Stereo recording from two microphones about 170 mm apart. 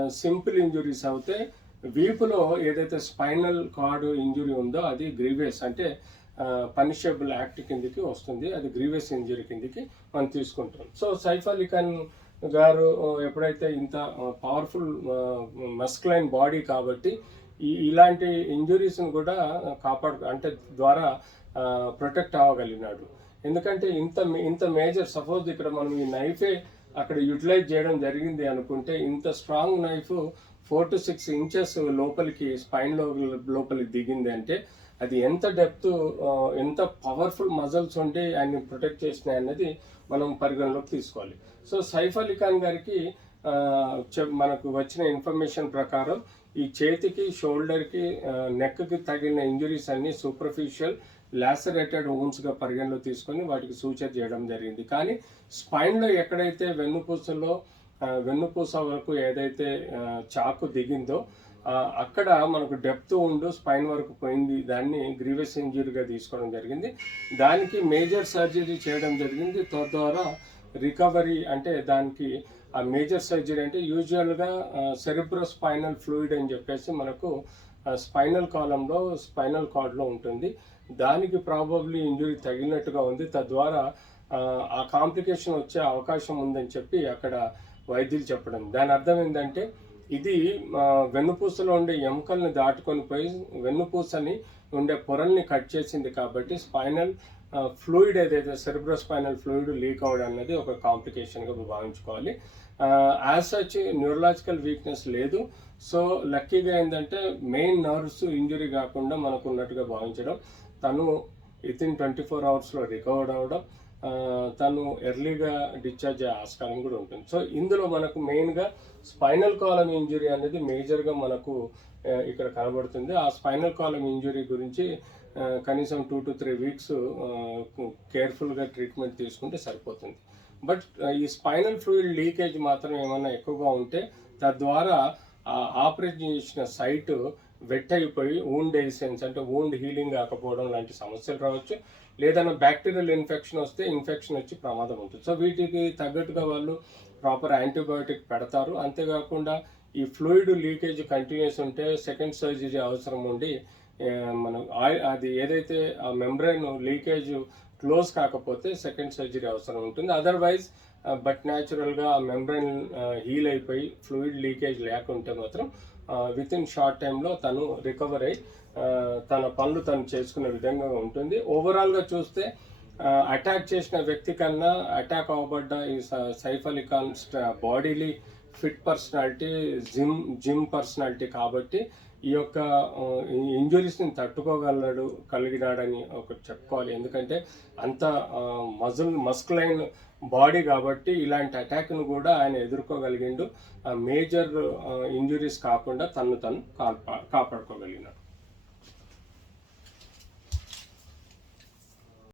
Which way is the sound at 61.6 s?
20° right (ahead or behind).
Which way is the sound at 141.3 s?
15° right (ahead or behind).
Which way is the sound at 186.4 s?
20° right (ahead or behind).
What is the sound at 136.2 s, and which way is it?
Speech, 20° right (ahead or behind).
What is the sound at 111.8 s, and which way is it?
Speech, 15° right (ahead or behind).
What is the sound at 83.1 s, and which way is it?
Speech, 20° right (ahead or behind).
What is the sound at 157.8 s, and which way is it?
Speech, 20° right (ahead or behind).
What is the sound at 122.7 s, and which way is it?
Speech, 20° right (ahead or behind).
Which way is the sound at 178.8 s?
20° right (ahead or behind).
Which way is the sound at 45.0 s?
15° right (ahead or behind).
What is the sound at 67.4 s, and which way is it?
Speech, 20° right (ahead or behind).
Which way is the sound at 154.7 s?
20° right (ahead or behind).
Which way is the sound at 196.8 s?
20° right (ahead or behind).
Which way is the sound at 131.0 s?
20° right (ahead or behind).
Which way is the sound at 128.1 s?
20° right (ahead or behind).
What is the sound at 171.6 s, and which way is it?
Speech, 20° right (ahead or behind).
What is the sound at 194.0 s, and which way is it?
Speech, 20° right (ahead or behind).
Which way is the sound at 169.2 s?
20° right (ahead or behind).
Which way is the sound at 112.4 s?
15° right (ahead or behind).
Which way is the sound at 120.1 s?
10° right (ahead or behind).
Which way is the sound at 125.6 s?
20° right (ahead or behind).